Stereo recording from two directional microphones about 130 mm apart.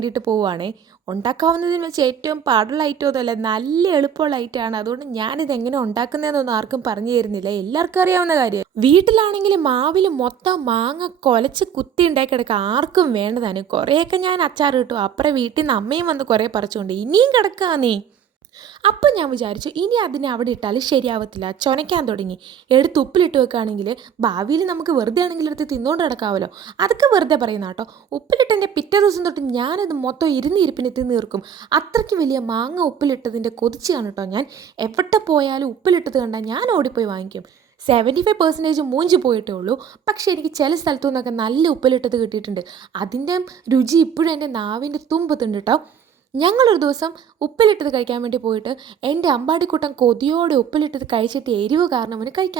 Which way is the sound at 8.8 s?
40° right (ahead or behind).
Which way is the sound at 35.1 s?
30° right (ahead or behind).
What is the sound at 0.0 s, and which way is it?
A woman's voice, 30° right (ahead or behind).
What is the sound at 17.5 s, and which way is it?
A woman's voice, 35° right (ahead or behind).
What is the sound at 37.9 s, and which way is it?
A woman's voice, 40° right (ahead or behind).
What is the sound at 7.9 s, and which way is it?
A woman's voice, 20° right (ahead or behind).